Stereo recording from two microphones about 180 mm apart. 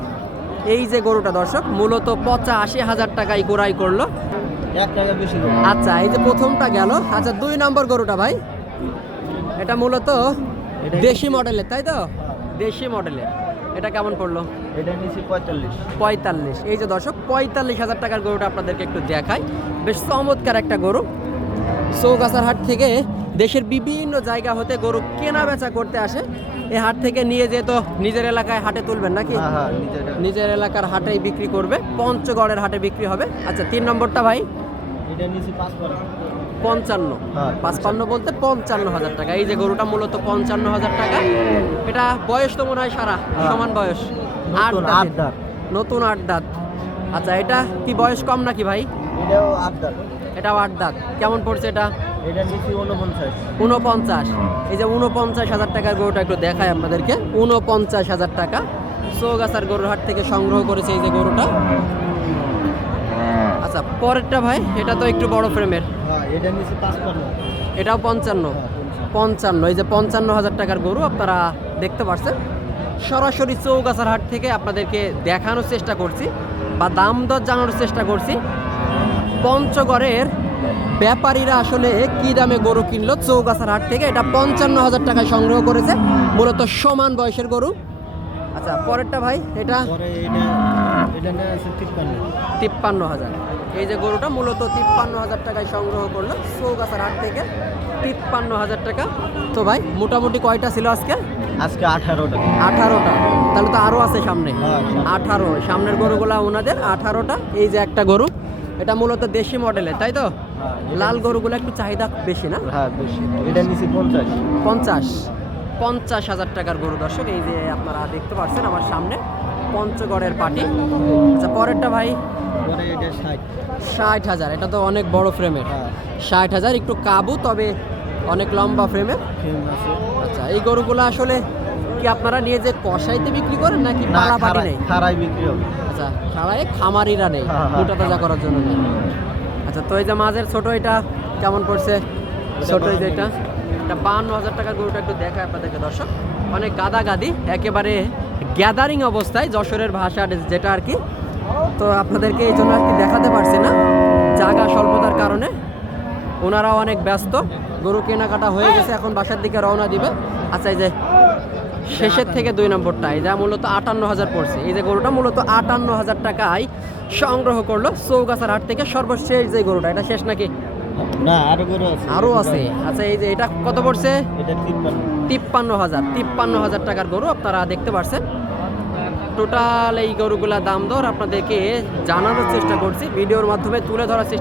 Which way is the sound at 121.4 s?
15° right (ahead or behind).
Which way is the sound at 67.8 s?
Centre (ahead or behind).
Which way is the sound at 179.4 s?
5° right (ahead or behind).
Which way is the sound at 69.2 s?
15° right (ahead or behind).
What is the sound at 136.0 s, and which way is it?
Speech, 25° right (ahead or behind).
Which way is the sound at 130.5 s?
25° right (ahead or behind).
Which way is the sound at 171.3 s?
40° left (ahead or behind).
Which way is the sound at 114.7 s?
15° right (ahead or behind).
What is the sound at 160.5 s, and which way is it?
Speech, 15° right (ahead or behind).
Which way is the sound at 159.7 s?
25° right (ahead or behind).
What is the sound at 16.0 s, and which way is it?
Speech, 10° right (ahead or behind).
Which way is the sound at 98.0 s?
10° left (ahead or behind).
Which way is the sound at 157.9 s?
20° right (ahead or behind).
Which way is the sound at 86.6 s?
40° right (ahead or behind).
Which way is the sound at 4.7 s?
35° left (ahead or behind).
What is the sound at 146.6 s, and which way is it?
Speech, 5° right (ahead or behind).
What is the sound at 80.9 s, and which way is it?
Speech, 20° right (ahead or behind).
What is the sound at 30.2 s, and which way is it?
Speech, 25° right (ahead or behind).